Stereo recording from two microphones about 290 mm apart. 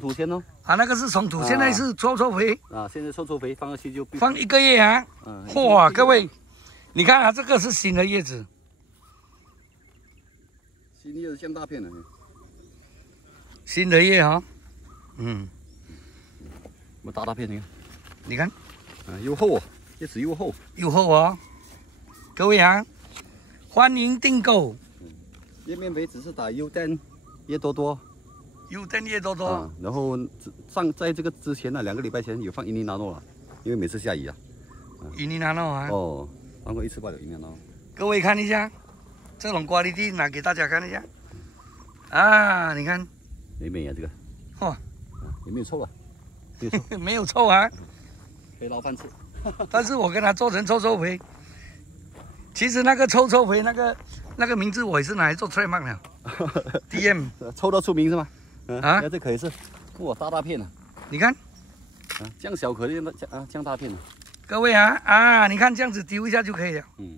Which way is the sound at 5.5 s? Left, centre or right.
Centre.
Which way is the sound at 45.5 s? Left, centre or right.
Centre.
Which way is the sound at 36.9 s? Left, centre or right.
Centre.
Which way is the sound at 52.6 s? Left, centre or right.
Centre.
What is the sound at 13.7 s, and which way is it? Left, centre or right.
Speech, centre.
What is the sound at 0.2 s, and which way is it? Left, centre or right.
Speech, centre.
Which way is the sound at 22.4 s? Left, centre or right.
Centre.